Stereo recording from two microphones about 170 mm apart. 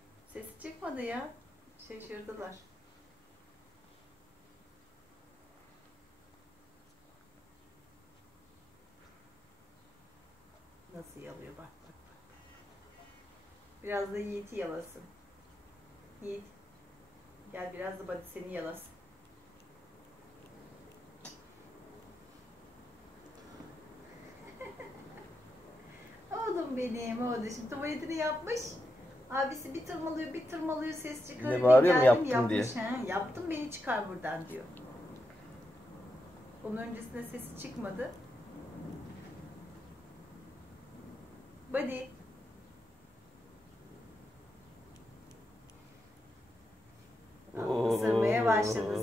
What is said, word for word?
Sesi çıkmadı ya. Şaşırdılar. Nasıl yalıyor bak bak bak. Biraz da Yiğit'i yalasın. Yiğit. Gel biraz da Badi seni yalasın. Oğlum benim oğlum. Şimdi tuvaletini yapmış. Abisi bir tırmalıyor bir tırmalıyor ses çıkarıyor. Ne bağırıyor mu yaptım yapmış, diye. He, yaptım beni çıkar buradan diyor. Onun öncesinde sesi çıkmadı. Badi. Isırmaya başladı.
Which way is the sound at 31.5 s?
10° left (ahead or behind).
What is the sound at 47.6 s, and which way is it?
Speech, centre (ahead or behind).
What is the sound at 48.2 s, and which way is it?
A woman's voice, 15° right (ahead or behind).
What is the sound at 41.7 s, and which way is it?
A woman's voice, 10° right (ahead or behind).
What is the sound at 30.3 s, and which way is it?
A woman's voice, 15° right (ahead or behind).